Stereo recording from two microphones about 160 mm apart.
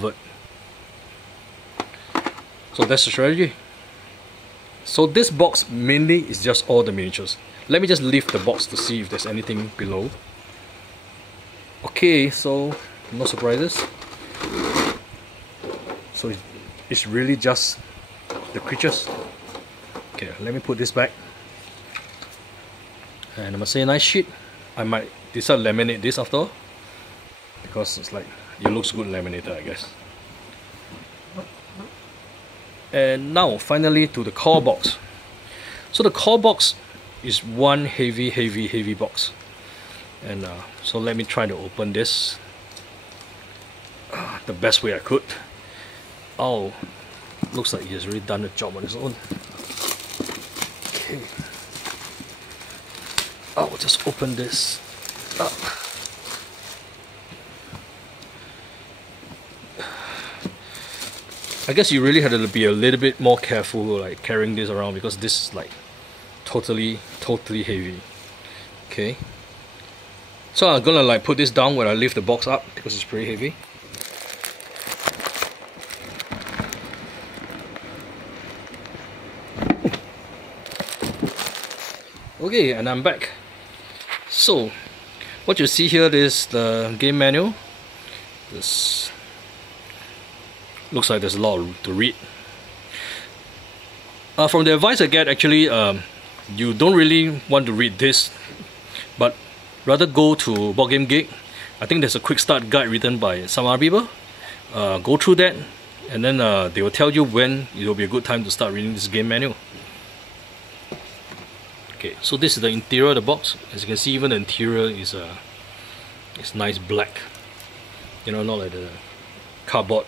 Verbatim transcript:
But so that's the strategy. So this box mainly is just all the miniatures. Let me just lift the box to see if there's anything below. Okay, so no surprises. So it's really just the creatures. Okay, let me put this back. And I must say, nice sheet. I might decide to laminate this after all, because it's like, it looks good laminated, I guess. And now finally to the core box. So the core box is one heavy heavy heavy box. And uh, so let me try to open this uh, the best way I could. Oh, looks like he has really done the job on his own. Okay. I'll just open this up. I guess you really had to be a little bit more careful like carrying this around, because this is like totally totally heavy. Okay, so I'm gonna like put this down when I lift the box up because it's pretty heavy. Okay, and I'm back. So what you see here is the game manual. This looks like there's a lot to read. Uh, from the advice I get, actually, um, you don't really want to read this, but rather go to Board Game Geek. I think there's a quick start guide written by some other people. Uh, go through that, and then uh, they will tell you when it will be a good time to start reading this game manual. Okay, so this is the interior of the box. As you can see, even the interior is uh, it's nice black. You know, not like the cardboard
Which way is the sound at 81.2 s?
90° left.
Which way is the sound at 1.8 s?
15° left (ahead or behind).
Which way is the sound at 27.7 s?
20° left (ahead or behind).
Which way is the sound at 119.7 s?
Centre (ahead or behind).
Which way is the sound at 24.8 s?
5° left (ahead or behind).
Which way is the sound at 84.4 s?
5° left (ahead or behind).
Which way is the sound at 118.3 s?
15° right (ahead or behind).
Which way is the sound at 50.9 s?
20° left (ahead or behind).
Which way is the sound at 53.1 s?
5° right (ahead or behind).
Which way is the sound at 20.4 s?
15° left (ahead or behind).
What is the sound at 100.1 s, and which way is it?
Speech, 5° right (ahead or behind).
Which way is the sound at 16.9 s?
15° left (ahead or behind).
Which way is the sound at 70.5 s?
Centre (ahead or behind).